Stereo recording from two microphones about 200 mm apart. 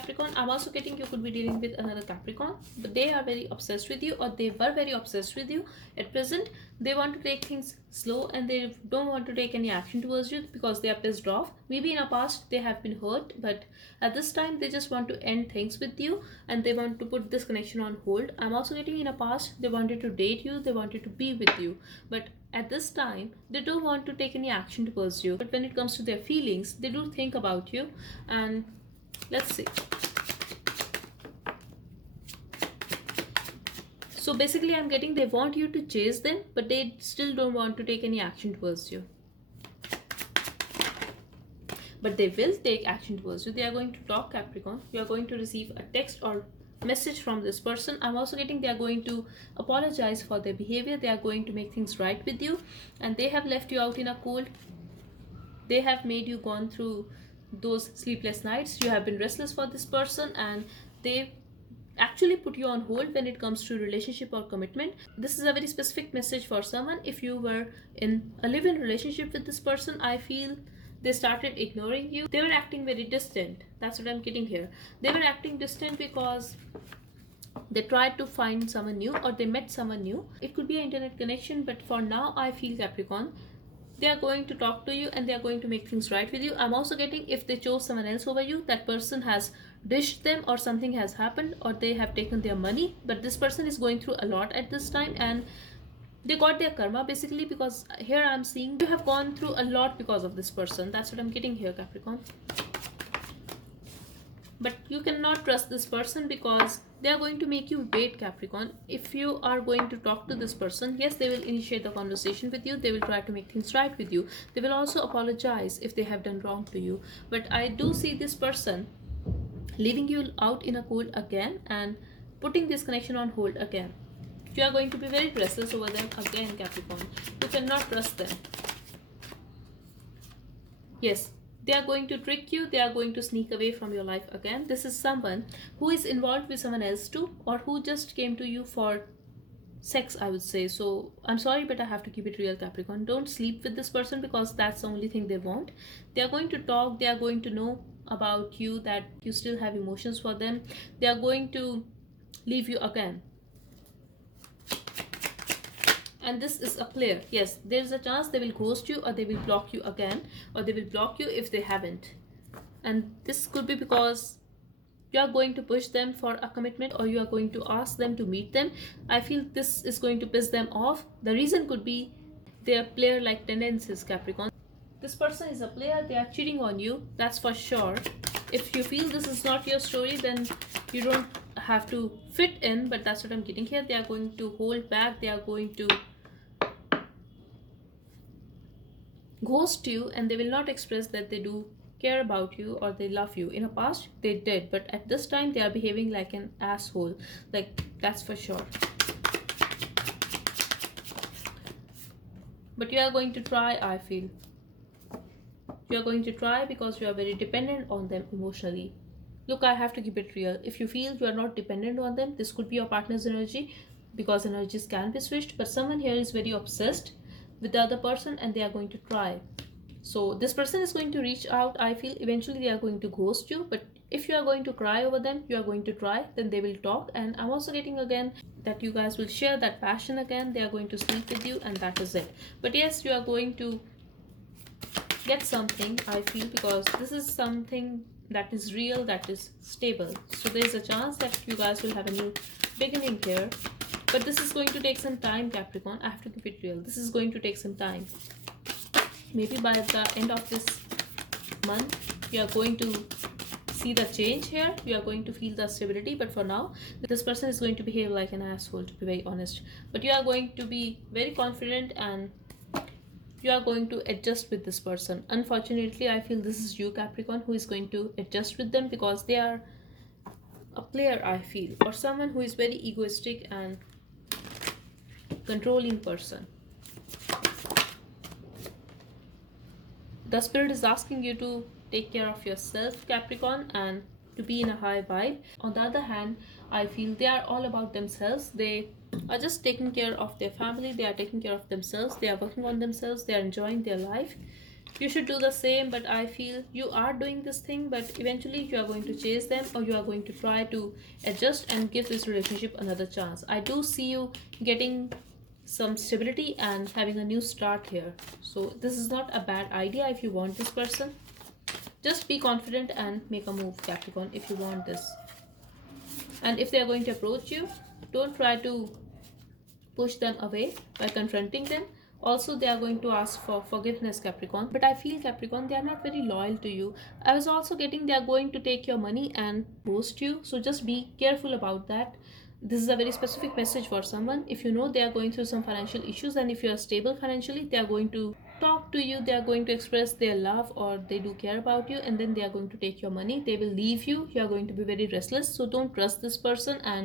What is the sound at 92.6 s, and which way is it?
A woman's voice, 60° right (ahead or behind).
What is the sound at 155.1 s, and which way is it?
Shuffling cards, 45° right (ahead or behind).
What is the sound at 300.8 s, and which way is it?
A woman's voice, 55° right (ahead or behind).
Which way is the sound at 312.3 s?
50° right (ahead or behind).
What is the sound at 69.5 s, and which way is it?
A woman's voice, 60° right (ahead or behind).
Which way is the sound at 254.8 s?
55° right (ahead or behind).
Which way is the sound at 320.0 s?
50° right (ahead or behind).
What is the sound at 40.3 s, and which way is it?
Crumpling, 40° right (ahead or behind).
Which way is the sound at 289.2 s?
70° right (ahead or behind).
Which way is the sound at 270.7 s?
70° right (ahead or behind).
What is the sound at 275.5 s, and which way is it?
Speech, 60° right (ahead or behind).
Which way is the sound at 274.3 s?
40° right (ahead or behind).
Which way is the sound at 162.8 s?
60° right (ahead or behind).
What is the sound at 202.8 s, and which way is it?
Speech, 55° right (ahead or behind).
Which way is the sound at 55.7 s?
60° right (ahead or behind).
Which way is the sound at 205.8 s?
55° right (ahead or behind).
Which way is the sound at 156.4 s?
65° right (ahead or behind).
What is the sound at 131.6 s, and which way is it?
Speech, 60° right (ahead or behind).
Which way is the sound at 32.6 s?
50° right (ahead or behind).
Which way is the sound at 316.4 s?
55° right (ahead or behind).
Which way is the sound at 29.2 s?
60° right (ahead or behind).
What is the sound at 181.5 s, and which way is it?
Speech, 60° right (ahead or behind).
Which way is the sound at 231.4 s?
55° right (ahead or behind).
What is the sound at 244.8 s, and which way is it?
A woman's voice, 50° right (ahead or behind).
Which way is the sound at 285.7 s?
50° right (ahead or behind).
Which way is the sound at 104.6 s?
65° right (ahead or behind).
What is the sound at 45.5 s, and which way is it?
A woman's voice, 70° right (ahead or behind).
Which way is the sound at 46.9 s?
65° right (ahead or behind).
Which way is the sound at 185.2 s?
65° right (ahead or behind).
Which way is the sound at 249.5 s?
45° right (ahead or behind).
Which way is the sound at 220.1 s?
50° right (ahead or behind).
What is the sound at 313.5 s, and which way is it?
Speech, 35° right (ahead or behind).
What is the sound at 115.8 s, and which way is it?
Speech, 65° right (ahead or behind).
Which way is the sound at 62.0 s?
60° right (ahead or behind).